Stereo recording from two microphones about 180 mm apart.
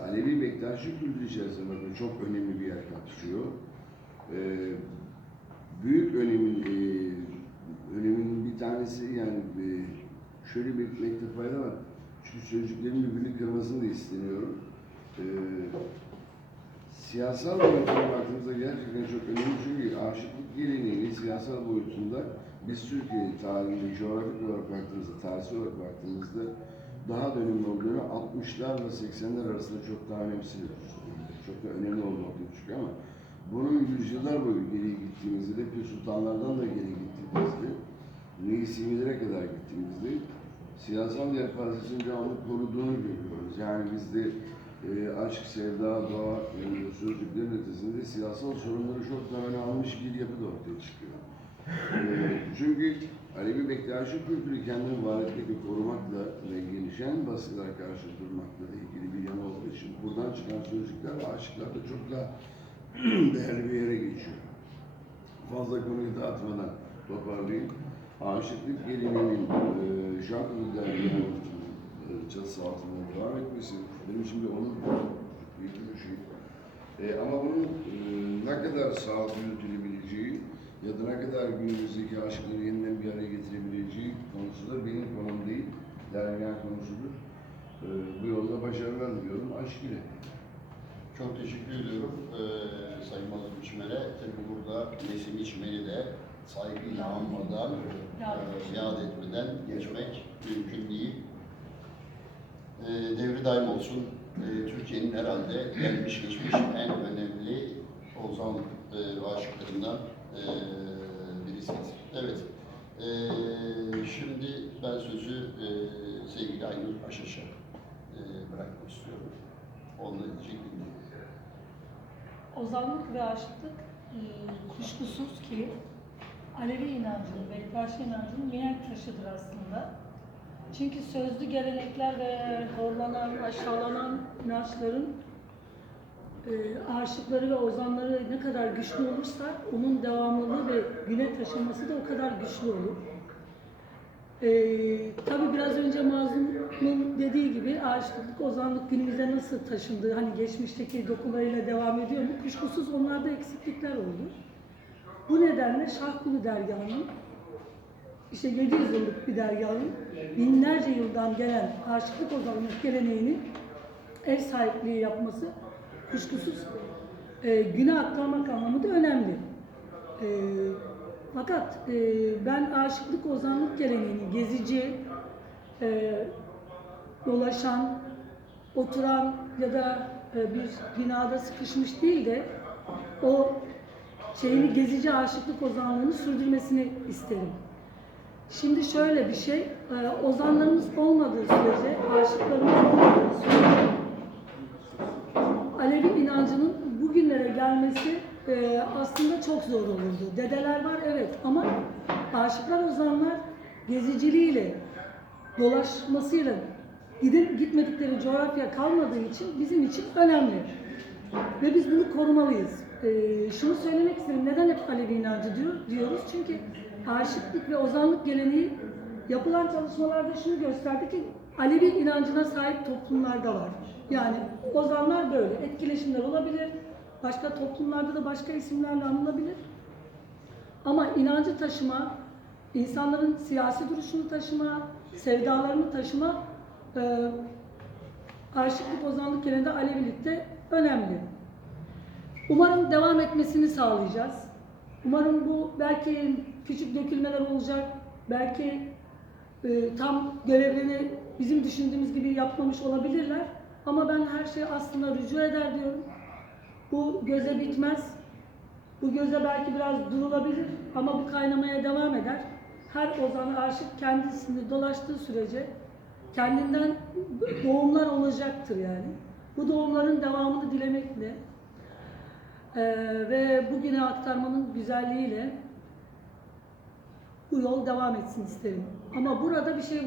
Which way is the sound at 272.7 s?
20° left (ahead or behind).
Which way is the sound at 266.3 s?
20° left (ahead or behind).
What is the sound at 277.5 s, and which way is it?
Speech, 20° left (ahead or behind).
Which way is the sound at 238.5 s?
20° left (ahead or behind).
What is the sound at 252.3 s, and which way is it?
A man's voice, 20° left (ahead or behind).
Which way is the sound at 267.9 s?
20° left (ahead or behind).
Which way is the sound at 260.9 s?
20° left (ahead or behind).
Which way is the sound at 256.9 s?
20° left (ahead or behind).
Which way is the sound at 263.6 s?
20° left (ahead or behind).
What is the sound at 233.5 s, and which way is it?
A man's voice, 20° left (ahead or behind).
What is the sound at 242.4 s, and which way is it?
A man's voice, 20° left (ahead or behind).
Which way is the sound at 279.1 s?
20° left (ahead or behind).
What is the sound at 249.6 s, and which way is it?
A man's voice, 20° left (ahead or behind).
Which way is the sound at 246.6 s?
20° left (ahead or behind).